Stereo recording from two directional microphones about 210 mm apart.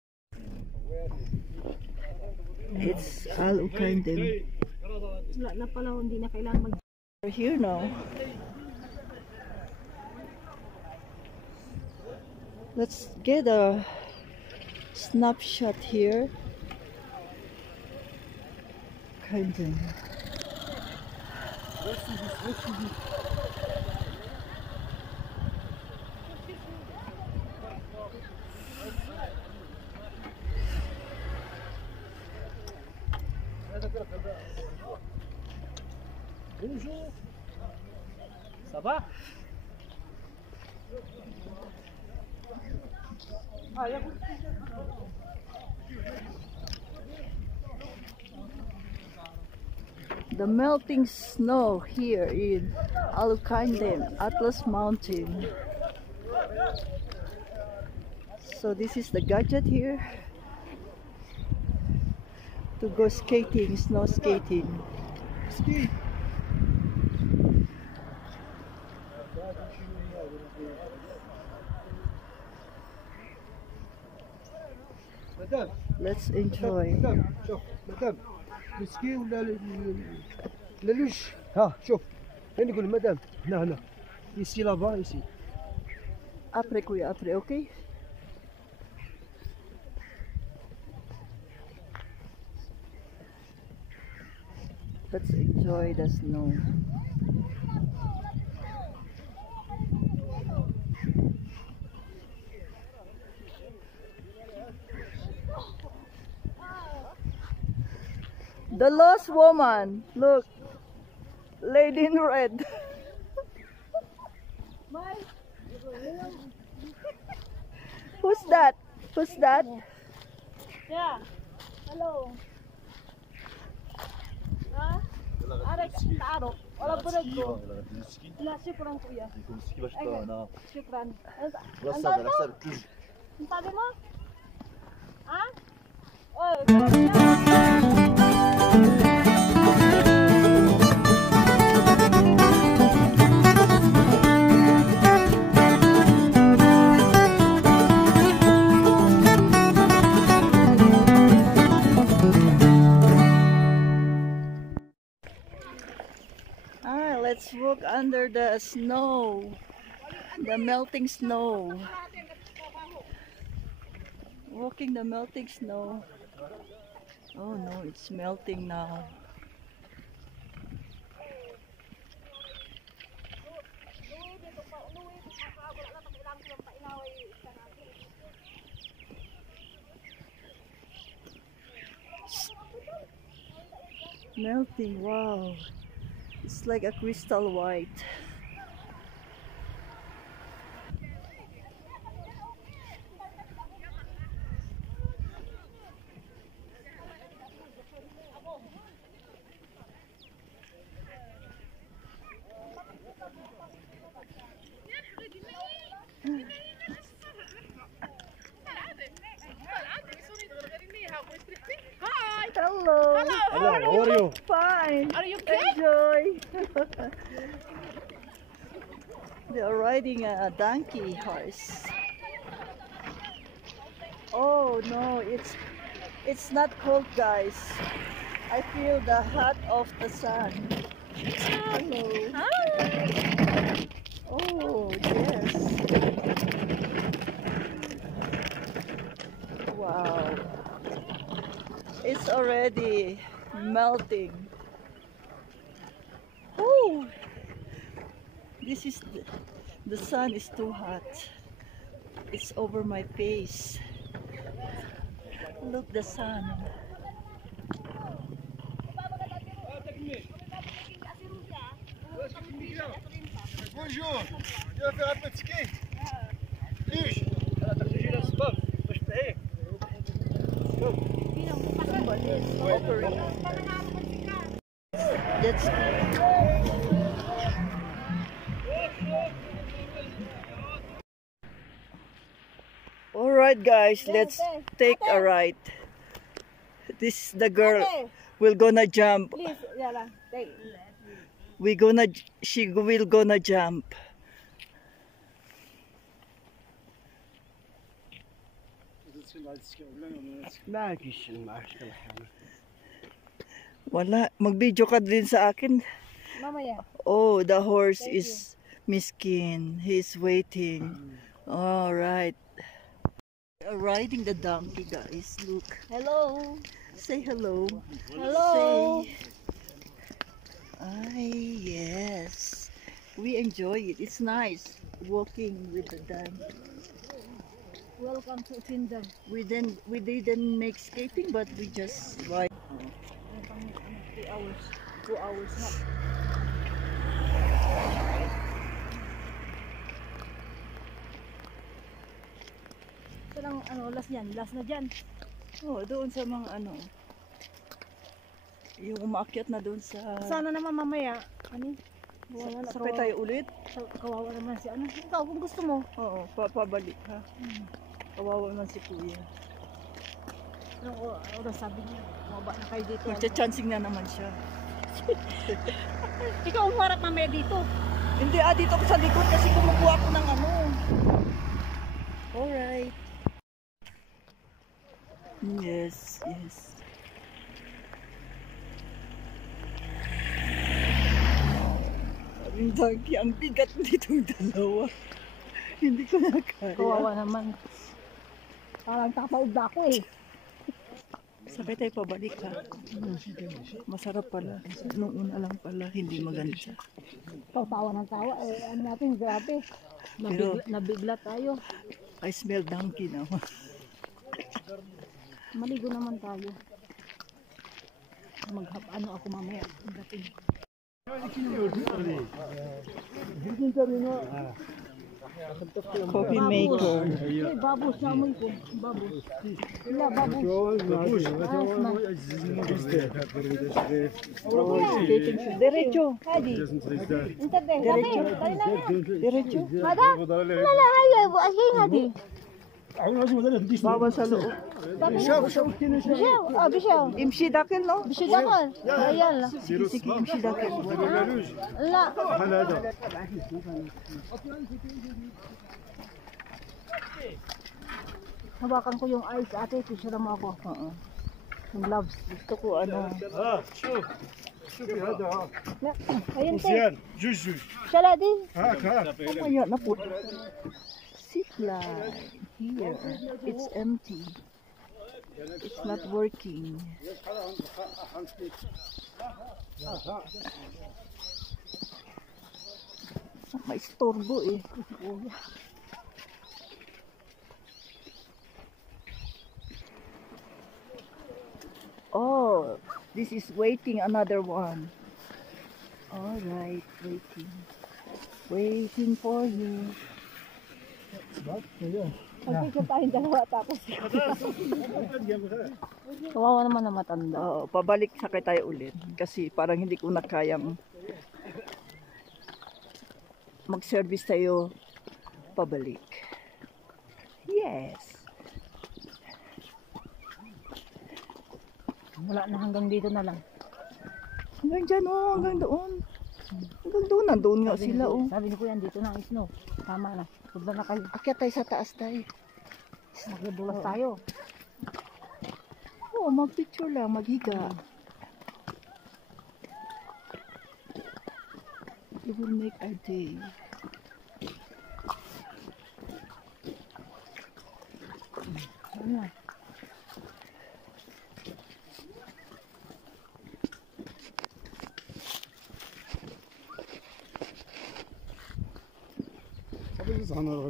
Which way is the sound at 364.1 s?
50° right (ahead or behind).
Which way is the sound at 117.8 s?
10° left (ahead or behind).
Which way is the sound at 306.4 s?
Centre (ahead or behind).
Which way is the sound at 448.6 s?
20° left (ahead or behind).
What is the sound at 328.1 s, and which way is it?
Speech, 25° right (ahead or behind).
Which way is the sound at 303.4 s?
20° left (ahead or behind).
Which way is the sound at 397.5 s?
30° left (ahead or behind).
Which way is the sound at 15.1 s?
20° left (ahead or behind).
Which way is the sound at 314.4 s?
25° right (ahead or behind).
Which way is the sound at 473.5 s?
15° left (ahead or behind).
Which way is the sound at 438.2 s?
15° left (ahead or behind).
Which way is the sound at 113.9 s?
15° left (ahead or behind).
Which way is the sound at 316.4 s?
30° right (ahead or behind).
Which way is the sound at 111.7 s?
10° left (ahead or behind).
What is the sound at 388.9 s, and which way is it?
Speech, 40° left (ahead or behind).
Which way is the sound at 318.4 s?
35° right (ahead or behind).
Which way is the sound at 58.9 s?
Centre (ahead or behind).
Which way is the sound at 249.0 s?
50° right (ahead or behind).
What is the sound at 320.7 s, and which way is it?
Speech, 35° right (ahead or behind).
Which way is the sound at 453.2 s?
Centre (ahead or behind).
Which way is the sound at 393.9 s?
25° left (ahead or behind).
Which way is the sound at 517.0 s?
15° left (ahead or behind).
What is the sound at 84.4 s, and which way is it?
Speech, 30° right (ahead or behind).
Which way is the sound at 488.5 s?
15° left (ahead or behind).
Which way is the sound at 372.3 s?
15° right (ahead or behind).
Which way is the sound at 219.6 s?
30° right (ahead or behind).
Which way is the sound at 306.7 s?
25° left (ahead or behind).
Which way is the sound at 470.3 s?
10° left (ahead or behind).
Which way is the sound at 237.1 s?
45° right (ahead or behind).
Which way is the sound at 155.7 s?
25° right (ahead or behind).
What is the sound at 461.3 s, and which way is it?
Speech, 20° left (ahead or behind).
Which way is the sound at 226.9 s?
30° right (ahead or behind).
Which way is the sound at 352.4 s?
20° right (ahead or behind).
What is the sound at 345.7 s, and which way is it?
Speech, 15° right (ahead or behind).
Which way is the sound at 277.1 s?
10° left (ahead or behind).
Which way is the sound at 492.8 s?
25° right (ahead or behind).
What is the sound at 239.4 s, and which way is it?
Wild animals, 55° right (ahead or behind).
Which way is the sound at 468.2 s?
20° left (ahead or behind).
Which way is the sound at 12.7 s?
15° left (ahead or behind).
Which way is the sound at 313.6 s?
25° right (ahead or behind).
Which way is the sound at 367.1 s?
60° right (ahead or behind).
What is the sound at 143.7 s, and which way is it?
Music, centre (ahead or behind).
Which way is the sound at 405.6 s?
20° left (ahead or behind).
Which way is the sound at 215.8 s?
40° right (ahead or behind).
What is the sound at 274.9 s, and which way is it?
Music, 45° right (ahead or behind).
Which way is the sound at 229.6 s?
40° right (ahead or behind).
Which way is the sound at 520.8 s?
15° left (ahead or behind).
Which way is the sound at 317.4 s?
45° right (ahead or behind).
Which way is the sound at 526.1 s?
20° left (ahead or behind).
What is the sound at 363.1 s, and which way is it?
Speech, 5° left (ahead or behind).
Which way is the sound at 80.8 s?
5° right (ahead or behind).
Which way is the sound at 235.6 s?
25° right (ahead or behind).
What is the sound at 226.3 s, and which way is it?
Speech, 20° right (ahead or behind).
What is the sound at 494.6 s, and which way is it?
Speech, 60° left (ahead or behind).